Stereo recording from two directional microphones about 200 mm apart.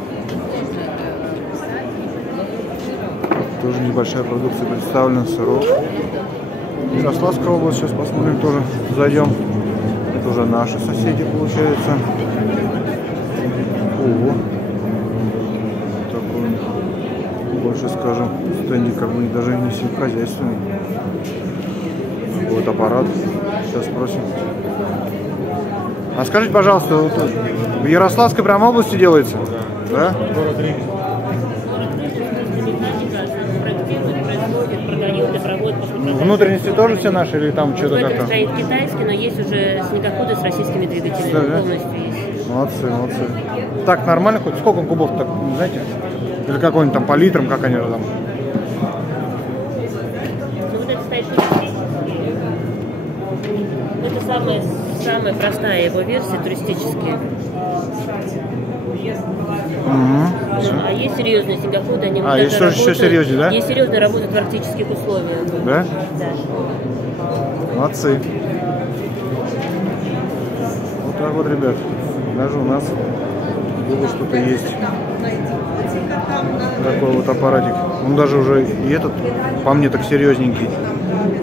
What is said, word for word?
Тоже небольшая продукция представлена, сыров. Ярославская область, сейчас посмотрим, тоже зайдем. Это уже наши соседи, получается. Ого. Такой, больше скажем, стендик, как бы даже не сельскохозяйственный. Вот аппарат. Сейчас спросим. А скажите, пожалуйста, вот в Ярославской прям области делается? Да? Город Рига. Внутренности тоже все наши или там что-то как-то? Стоит китайский, но есть уже снегоходы с российскими двигателями. Да, полностью да? Есть. Молодцы, молодцы. Так нормально хоть? Сколько кубов так, знаете? Или какой-нибудь там по литрам, как они там? Ну вот это стоит это самая, самая простая его версия, туристические. Угу. А есть серьезные снегоходы, они а, есть еще серьезнее, да? Есть серьезные, работают в арктических условиях. Да? Да. Молодцы. Вот так вот, ребят. Даже у нас было что-то есть. Такой вот аппаратик. Он даже уже и этот, по мне, так серьезненький.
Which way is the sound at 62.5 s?
Centre (ahead or behind).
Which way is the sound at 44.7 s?
5° right (ahead or behind).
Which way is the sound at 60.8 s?
60° right (ahead or behind).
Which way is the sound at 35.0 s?
40° right (ahead or behind).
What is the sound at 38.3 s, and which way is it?
A woman's voice, 55° right (ahead or behind).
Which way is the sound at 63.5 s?
55° right (ahead or behind).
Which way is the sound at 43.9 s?
5° left (ahead or behind).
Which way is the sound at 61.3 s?
55° right (ahead or behind).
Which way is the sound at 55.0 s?
55° right (ahead or behind).